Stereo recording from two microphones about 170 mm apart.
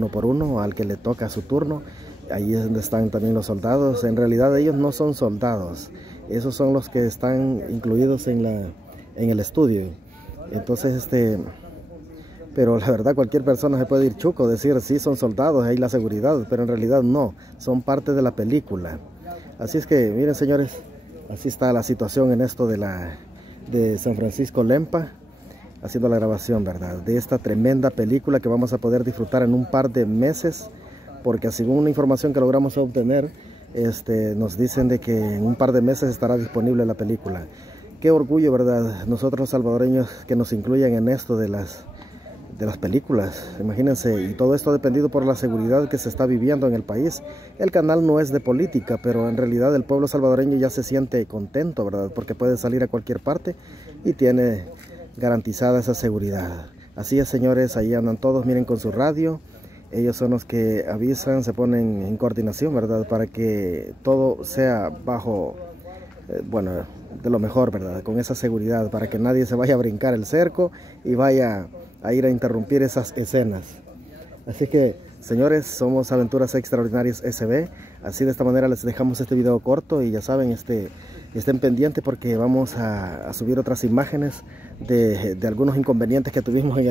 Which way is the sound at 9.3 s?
35° right (ahead or behind).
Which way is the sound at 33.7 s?
20° right (ahead or behind).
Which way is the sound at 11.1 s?
20° right (ahead or behind).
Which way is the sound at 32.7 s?
55° right (ahead or behind).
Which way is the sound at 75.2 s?
15° right (ahead or behind).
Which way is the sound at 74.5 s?
40° right (ahead or behind).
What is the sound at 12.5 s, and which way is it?
Speech, 20° right (ahead or behind).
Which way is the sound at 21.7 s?
20° right (ahead or behind).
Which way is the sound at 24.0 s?
50° right (ahead or behind).